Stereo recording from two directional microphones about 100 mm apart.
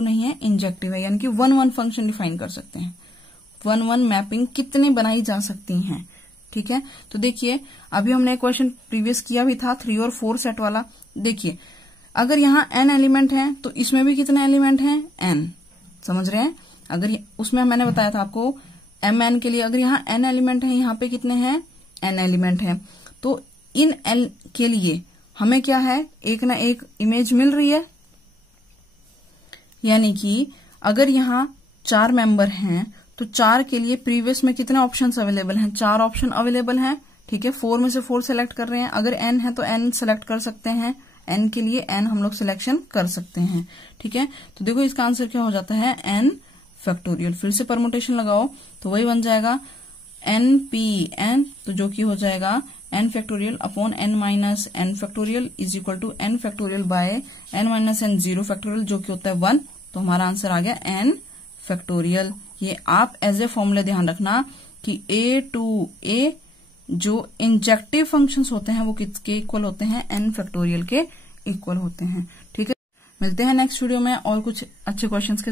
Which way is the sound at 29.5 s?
45° left (ahead or behind).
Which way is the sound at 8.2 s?
20° left (ahead or behind).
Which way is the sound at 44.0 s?
55° left (ahead or behind).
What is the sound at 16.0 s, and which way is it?
Speech, 35° left (ahead or behind).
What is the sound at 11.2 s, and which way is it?
Speech, 50° left (ahead or behind).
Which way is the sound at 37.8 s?
30° left (ahead or behind).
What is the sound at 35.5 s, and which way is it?
Speech, 20° left (ahead or behind).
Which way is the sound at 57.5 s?
75° left (ahead or behind).